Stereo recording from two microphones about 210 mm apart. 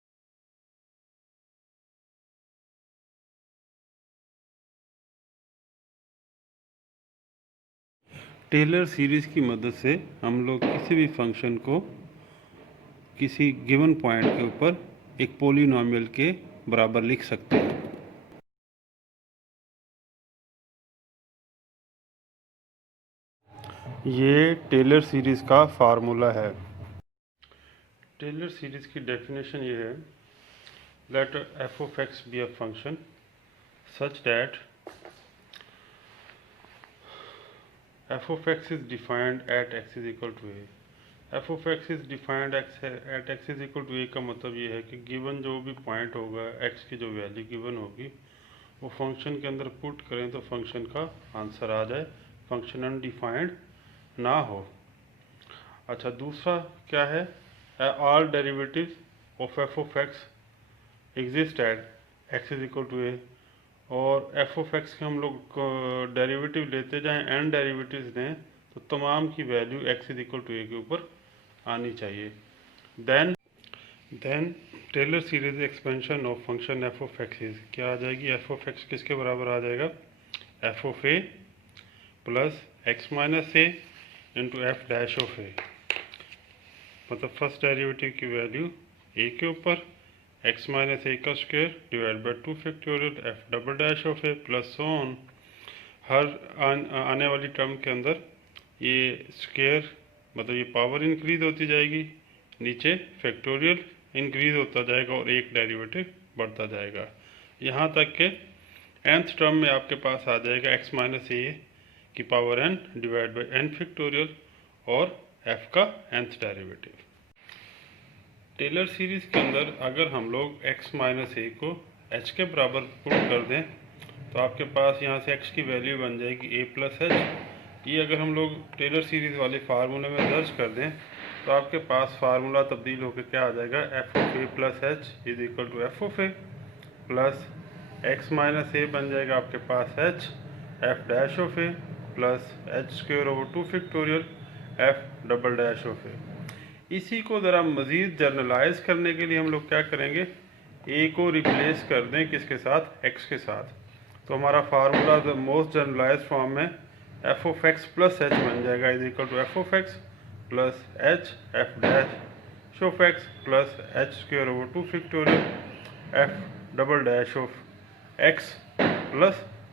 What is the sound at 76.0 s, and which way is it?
Speech, 45° right (ahead or behind).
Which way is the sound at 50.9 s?
15° right (ahead or behind).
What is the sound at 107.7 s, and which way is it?
A man's voice, 10° right (ahead or behind).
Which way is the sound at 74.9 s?
15° right (ahead or behind).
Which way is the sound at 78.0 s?
45° right (ahead or behind).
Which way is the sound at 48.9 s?
40° right (ahead or behind).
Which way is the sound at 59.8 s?
40° right (ahead or behind).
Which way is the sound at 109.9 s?
40° right (ahead or behind).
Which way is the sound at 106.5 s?
40° right (ahead or behind).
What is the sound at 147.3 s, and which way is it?
A man's voice, 40° right (ahead or behind).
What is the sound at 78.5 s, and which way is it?
Speech, 25° right (ahead or behind).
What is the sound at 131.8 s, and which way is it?
A man's voice, 35° right (ahead or behind).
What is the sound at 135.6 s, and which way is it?
A man's voice, 35° right (ahead or behind).